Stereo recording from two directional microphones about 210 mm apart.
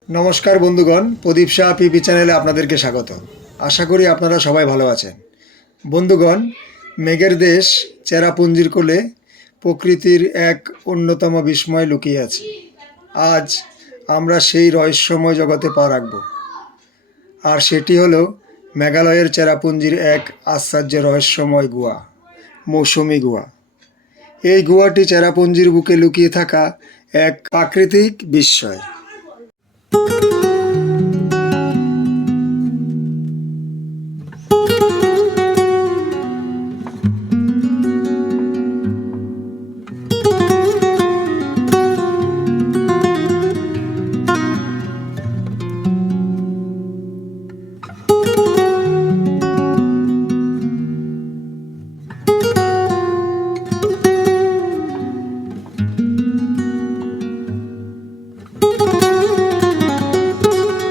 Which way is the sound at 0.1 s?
45° left (ahead or behind).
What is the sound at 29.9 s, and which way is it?
Music, centre (ahead or behind).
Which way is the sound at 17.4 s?
45° left (ahead or behind).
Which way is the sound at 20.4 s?
45° left (ahead or behind).